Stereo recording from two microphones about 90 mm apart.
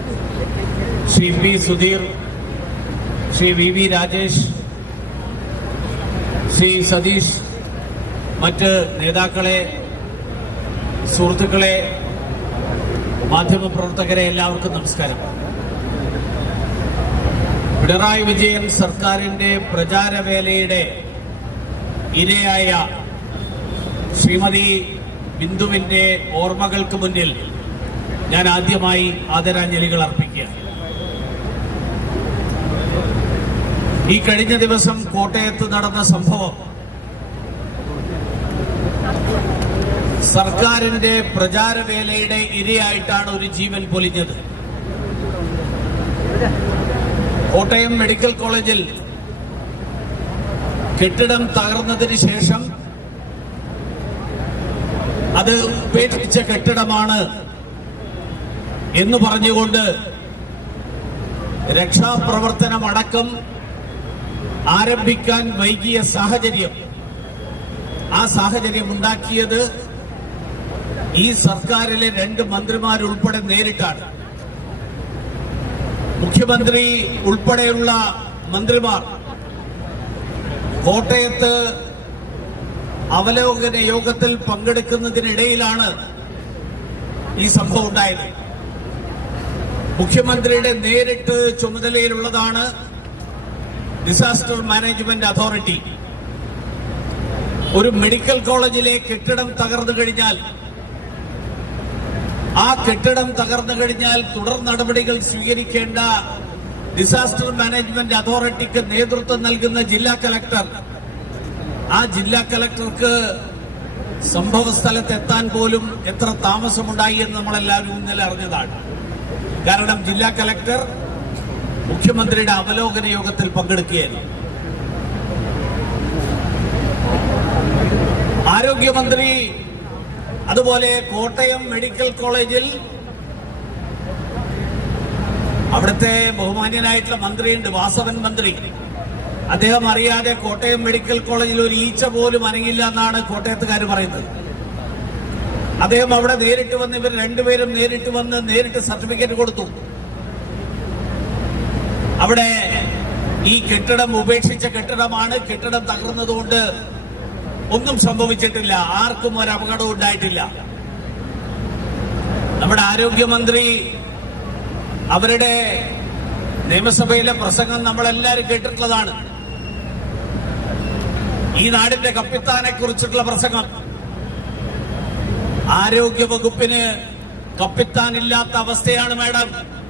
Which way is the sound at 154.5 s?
25° right (ahead or behind).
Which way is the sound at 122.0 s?
20° right (ahead or behind).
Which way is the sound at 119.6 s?
25° right (ahead or behind).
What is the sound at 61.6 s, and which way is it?
A man's voice, 30° right (ahead or behind).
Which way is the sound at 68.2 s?
25° right (ahead or behind).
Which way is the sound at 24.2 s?
25° right (ahead or behind).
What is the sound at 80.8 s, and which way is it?
A man's voice, 25° right (ahead or behind).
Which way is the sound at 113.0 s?
30° right (ahead or behind).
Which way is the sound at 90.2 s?
20° left (ahead or behind).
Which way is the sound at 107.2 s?
20° right (ahead or behind).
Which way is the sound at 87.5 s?
20° right (ahead or behind).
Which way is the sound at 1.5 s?
20° left (ahead or behind).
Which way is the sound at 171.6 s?
20° right (ahead or behind).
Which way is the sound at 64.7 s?
25° right (ahead or behind).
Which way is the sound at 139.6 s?
25° right (ahead or behind).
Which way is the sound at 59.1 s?
25° right (ahead or behind).